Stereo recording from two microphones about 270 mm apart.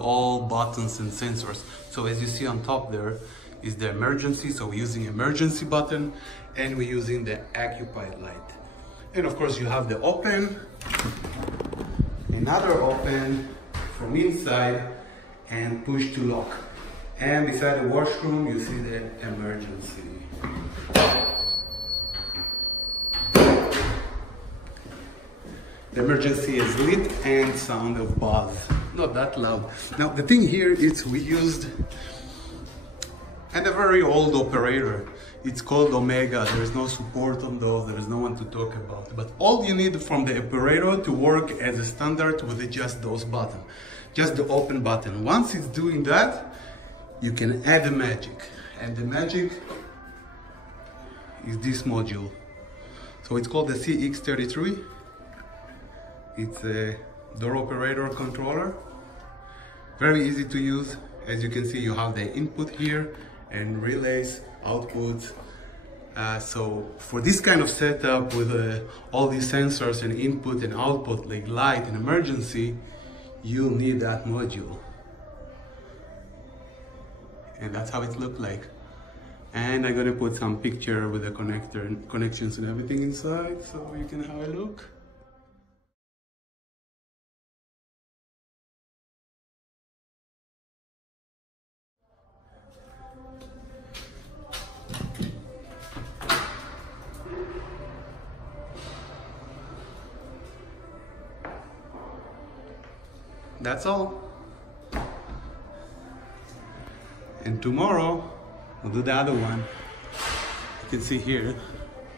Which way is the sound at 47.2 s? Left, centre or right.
Centre.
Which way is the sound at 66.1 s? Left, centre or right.
Centre.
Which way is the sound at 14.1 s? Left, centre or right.
Centre.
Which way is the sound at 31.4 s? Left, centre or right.
Centre.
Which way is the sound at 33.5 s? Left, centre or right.
Centre.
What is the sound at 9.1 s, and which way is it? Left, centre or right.
A man's voice, centre.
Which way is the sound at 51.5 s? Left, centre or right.
Centre.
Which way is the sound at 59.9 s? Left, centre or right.
Centre.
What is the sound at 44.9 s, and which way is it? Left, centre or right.
A man's voice, centre.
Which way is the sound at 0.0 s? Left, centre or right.
Centre.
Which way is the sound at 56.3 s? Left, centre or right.
Centre.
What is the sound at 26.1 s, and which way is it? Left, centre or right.
A man's voice, centre.